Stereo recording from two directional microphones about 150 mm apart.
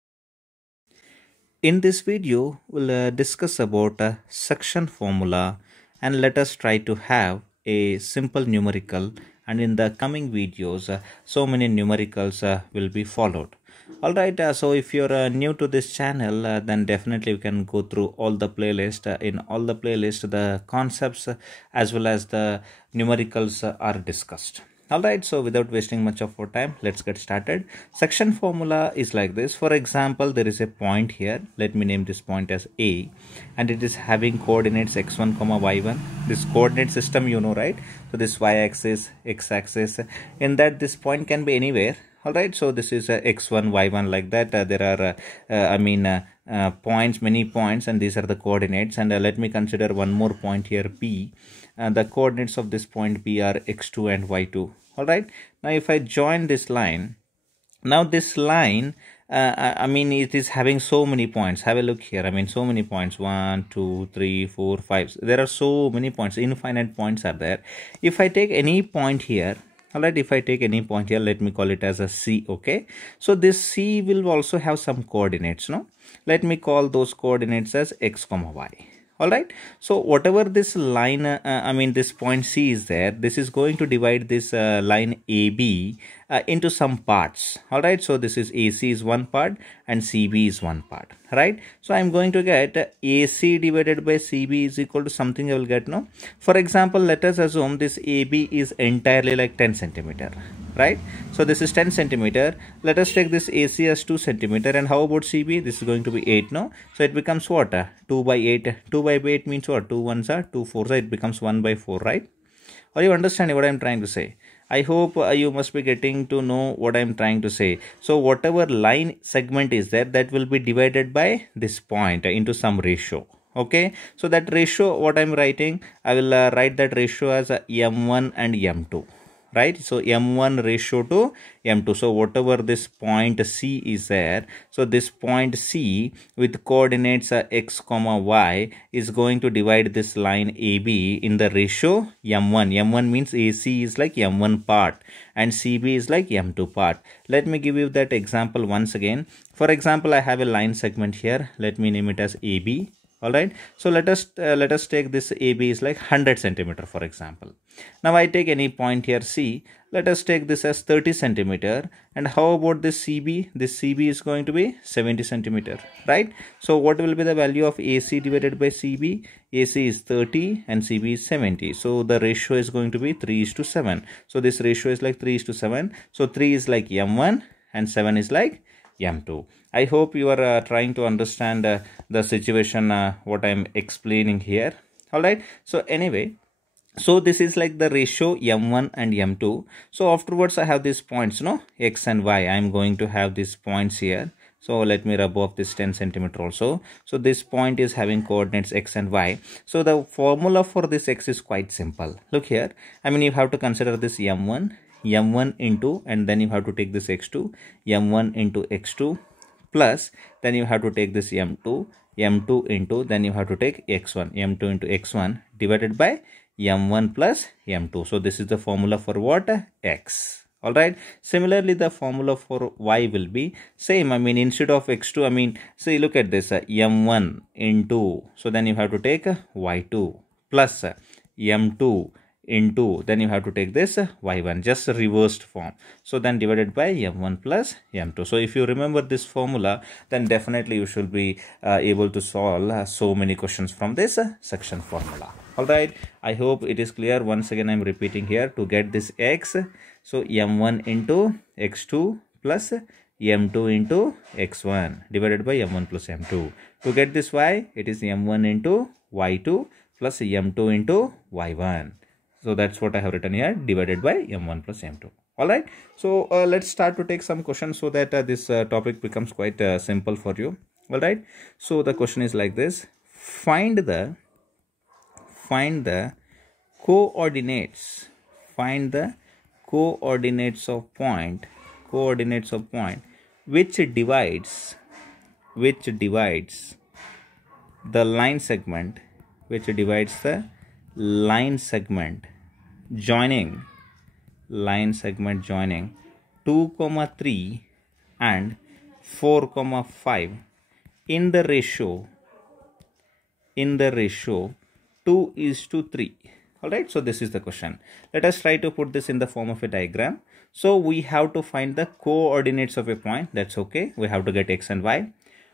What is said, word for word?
In this video, we'll uh, discuss about a section formula, and let us try to have a simple numerical, and in the coming videos uh, so many numericals uh, will be followed. Alright, uh, so if you're uh, new to this channel, uh, then definitely you can go through all the playlist. Uh, in all the playlist, the concepts uh, as well as the numericals uh, are discussed. Alright, so without wasting much of our time, let's get started. Section formula is like this. For example, there is a point here. Let me name this point as A, and it is having coordinates x one comma y one. This coordinate system you know, right? So this y-axis, x-axis, in that this point can be anywhere. Alright, so this is uh, x one, y one, like that. Uh, there are, uh, uh, I mean, uh, uh, points, many points, and these are the coordinates. And uh, let me consider one more point here, P. Uh, the coordinates of this point P are x two and y two. Alright, now if I join this line, now this line, uh, I mean, it is having so many points. Have a look here. I mean, so many points. One, two, three, four, five. There are so many points. Infinite points are there. If I take any point here, alright, if I take any point here, let me call it as a C, okay? So this C will also have some coordinates, no? Let me call those coordinates as x comma y. Alright, so whatever this line, uh, I mean this point C is there, this is going to divide this uh, line A B uh, into some parts. Alright, so this is A C is one part and C B is one part, right? So I'm going to get uh, A C divided by C B is equal to something I will get, no? For example, let us assume this A B is entirely like ten centimeter, right? So this is ten centimeter. Let us take this A C as two centimeter, and how about C B? This is going to be eight, no? So it becomes what? Uh, two by eight. two by eight means what? two ones are two fours are, it becomes one by four, right? Are you understanding what I'm trying to say? I hope uh, you must be getting to know what I'm trying to say. So whatever line segment is there, that will be divided by this point uh, into some ratio. Okay, so that ratio, what I'm writing, I will uh, write that ratio as uh, M one and M two. Right, so M one ratio to M two. So whatever this point C is there, so this point C with coordinates uh, x comma y is going to divide this line A B in the ratio M one. M one means A C is like M one part and C B is like M two part. Let me give you that example once again. For example, I have a line segment here. Let me name it as A B. All right, so let us uh, let us take this A B is like one hundred centimeter, for example. Now I take any point here C. Let us take this as thirty centimeter. And how about this C B? This C B is going to be seventy centimeter, right? So what will be the value of A C divided by C B? A C is thirty and C B is seventy. So the ratio is going to be three is to seven. So this ratio is like three is to seven. So three is like M one and seven is like M two. I hope you are uh, trying to understand uh, the situation, uh, what I am explaining here. Alright. So anyway, so this is like the ratio M one and M two. So afterwards I have these points, no, X and Y. I am going to have these points here. So let me rub off this ten centimeter also. So this point is having coordinates X and Y. So the formula for this X is quite simple. Look here. I mean, you have to consider this M one, M one into, and then you have to take this X two, M one into X two, plus then you have to take this M two, M two into, then you have to take X one, M two into X one divided by M one plus M two. So this is the formula for what? X. Alright. Similarly, the formula for Y will be same. I mean, instead of X two, I mean, see, look at this, uh, M one into, so then you have to take uh, Y two plus uh, M two into, then you have to take this uh, Y one, just a reversed form. So then divided by M one plus M two. So if you remember this formula, then definitely you should be uh, able to solve uh, so many questions from this uh, section formula. Alright, I hope it is clear. Once again, I am repeating here to get this X. So M one into X two plus M two into X one divided by M one plus M two. To get this Y, it is M one into Y two plus M two into Y one. So that's what I have written here, divided by M one plus M two. Alright, so uh, let's start to take some questions so that uh, this uh, topic becomes quite uh, simple for you. Alright, so the question is like this. Find the Find the coordinates. Find the coordinates of point. Coordinates of point which divides. Which divides the line segment. Which divides the line segment joining. Line segment joining two comma three and four comma five in the ratio. In the ratio. two is to three. Alright, so this is the question. Let us try to put this in the form of a diagram. So we have to find the coordinates of a point. That's okay. We have to get X and Y.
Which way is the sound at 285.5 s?
10° left (ahead or behind).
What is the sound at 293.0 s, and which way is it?
Speech, 5° left (ahead or behind).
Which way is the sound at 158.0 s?
5° left (ahead or behind).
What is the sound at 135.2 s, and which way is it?
Speech, 5° left (ahead or behind).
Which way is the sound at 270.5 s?
10° left (ahead or behind).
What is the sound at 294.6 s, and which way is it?
Speech, 5° left (ahead or behind).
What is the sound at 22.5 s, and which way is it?
Speech, 5° left (ahead or behind).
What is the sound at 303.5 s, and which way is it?
Speech, 5° left (ahead or behind).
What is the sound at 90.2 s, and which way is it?
Speech, 10° left (ahead or behind).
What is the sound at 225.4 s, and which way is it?
Speech, 10° left (ahead or behind).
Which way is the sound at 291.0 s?
Centre (ahead or behind).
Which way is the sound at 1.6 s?
5° left (ahead or behind).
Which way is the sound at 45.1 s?
10° left (ahead or behind).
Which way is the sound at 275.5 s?
10° left (ahead or behind).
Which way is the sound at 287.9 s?
10° left (ahead or behind).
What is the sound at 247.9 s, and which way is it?
Speech, 10° left (ahead or behind).